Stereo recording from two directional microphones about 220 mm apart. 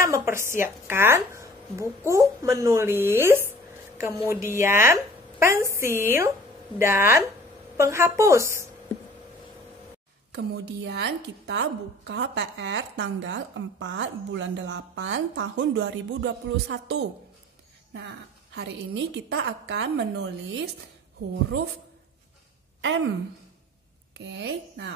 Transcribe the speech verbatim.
mempersiapkan buku menulis, kemudian pensil, dan penghapus. Kemudian kita buka P R tanggal empat bulan delapan tahun dua ribu dua puluh satu. Nah, hari ini kita akan menulis huruf M. Oke, nah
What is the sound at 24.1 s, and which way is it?
A woman's voice, 55° right (ahead or behind).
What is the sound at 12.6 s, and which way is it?
A woman's voice, 55° right (ahead or behind).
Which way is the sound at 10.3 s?
50° right (ahead or behind).